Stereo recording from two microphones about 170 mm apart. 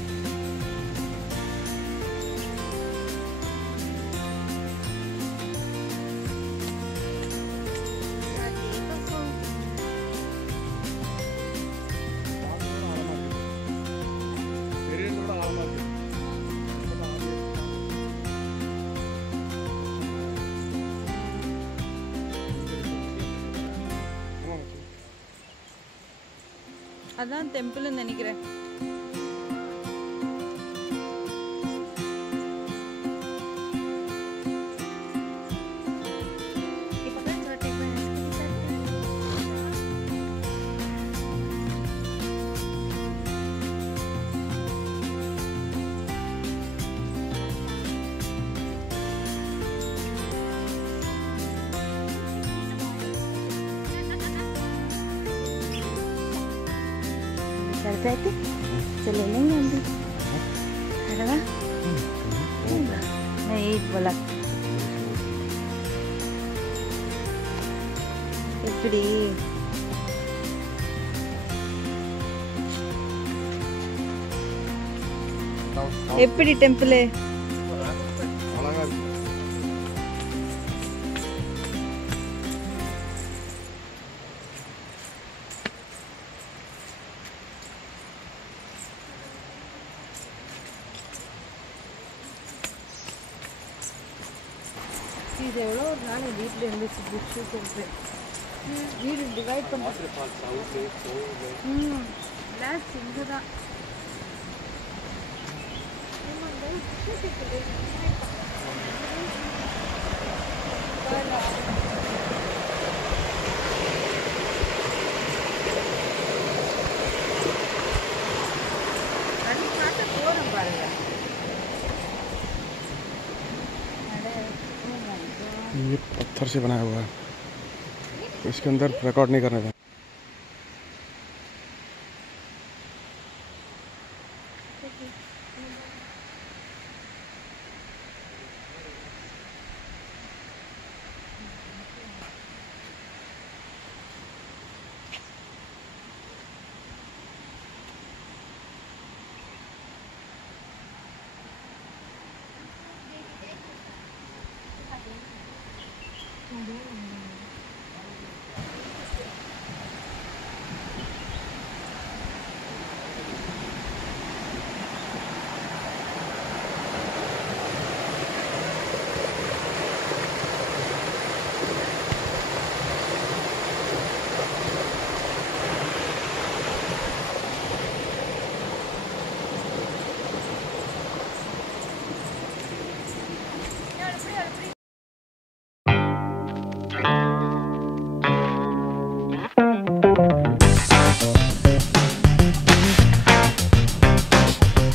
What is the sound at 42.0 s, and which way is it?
Music, 5° right (ahead or behind).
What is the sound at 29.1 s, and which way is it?
Music, centre (ahead or behind).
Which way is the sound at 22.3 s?
5° right (ahead or behind).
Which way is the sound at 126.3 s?
5° left (ahead or behind).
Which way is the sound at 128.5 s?
5° left (ahead or behind).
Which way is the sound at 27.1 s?
25° right (ahead or behind).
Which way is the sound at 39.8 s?
Centre (ahead or behind).